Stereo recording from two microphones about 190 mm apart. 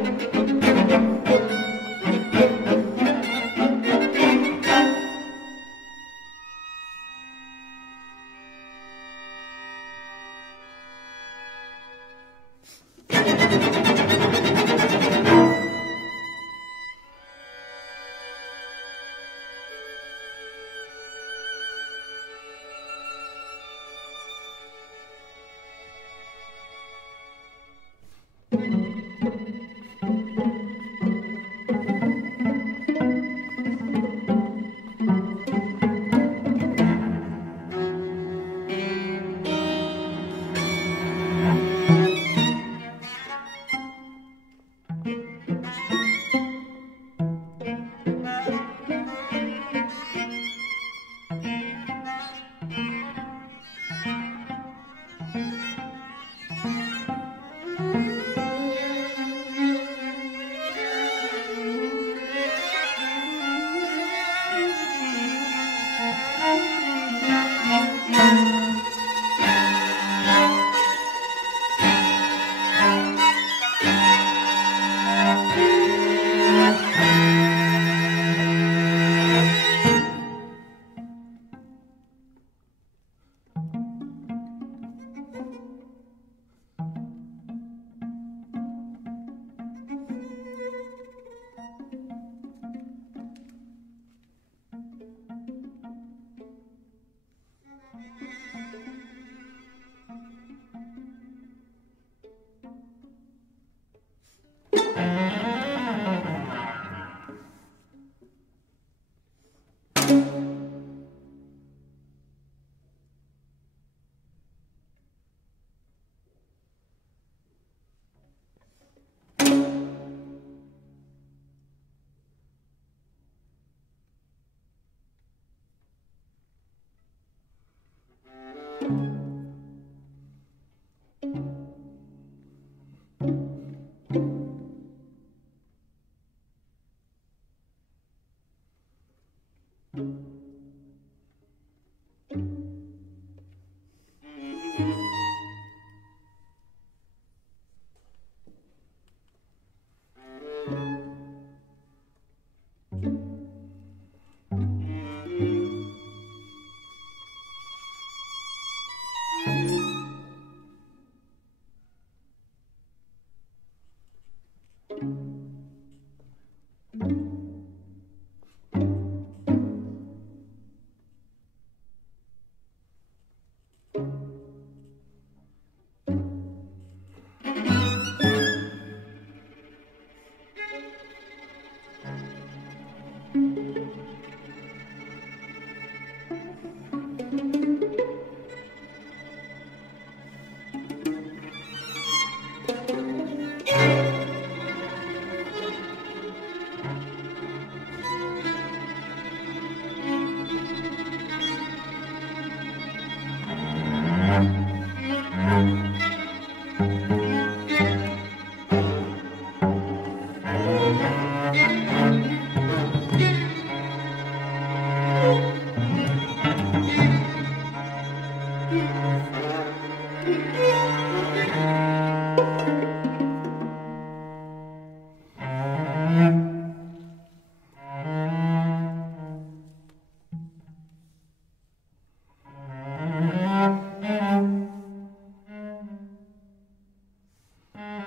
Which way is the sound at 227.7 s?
5° right (ahead or behind).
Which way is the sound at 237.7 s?
5° right (ahead or behind).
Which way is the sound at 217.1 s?
70° right (ahead or behind).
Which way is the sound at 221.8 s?
10° right (ahead or behind).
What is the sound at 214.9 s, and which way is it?
Music, 5° right (ahead or behind).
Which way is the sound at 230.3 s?
5° right (ahead or behind).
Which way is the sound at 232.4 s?
5° right (ahead or behind).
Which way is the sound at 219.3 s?
15° left (ahead or behind).